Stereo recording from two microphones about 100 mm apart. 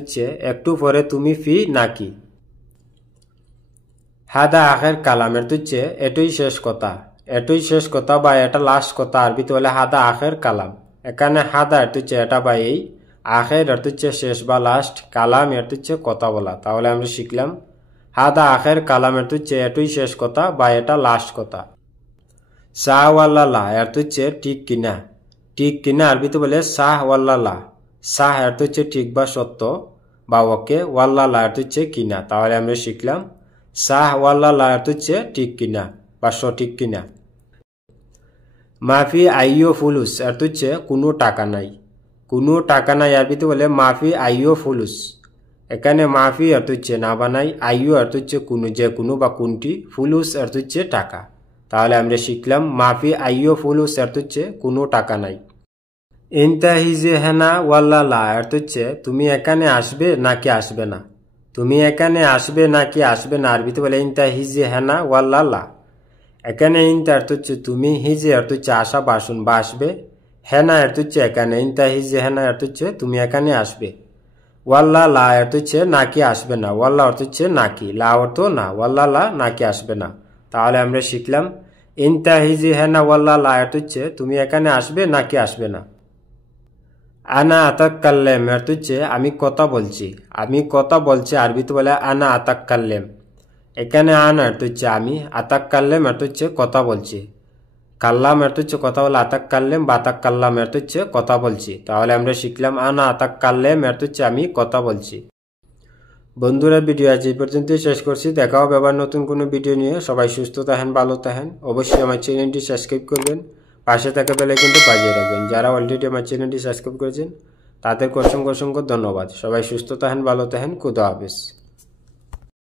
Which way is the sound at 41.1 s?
30° left (ahead or behind).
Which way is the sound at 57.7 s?
30° left (ahead or behind).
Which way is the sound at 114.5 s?
Centre (ahead or behind).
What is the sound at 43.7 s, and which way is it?
Mantra, 30° left (ahead or behind).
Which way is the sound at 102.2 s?
45° left (ahead or behind).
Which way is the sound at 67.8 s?
40° left (ahead or behind).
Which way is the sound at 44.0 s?
40° left (ahead or behind).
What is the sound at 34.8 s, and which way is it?
Speech, 65° left (ahead or behind).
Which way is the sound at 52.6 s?
30° left (ahead or behind).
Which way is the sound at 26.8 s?
45° left (ahead or behind).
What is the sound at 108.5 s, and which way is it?
A man's voice, 40° left (ahead or behind).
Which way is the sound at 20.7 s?
40° left (ahead or behind).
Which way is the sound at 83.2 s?
30° left (ahead or behind).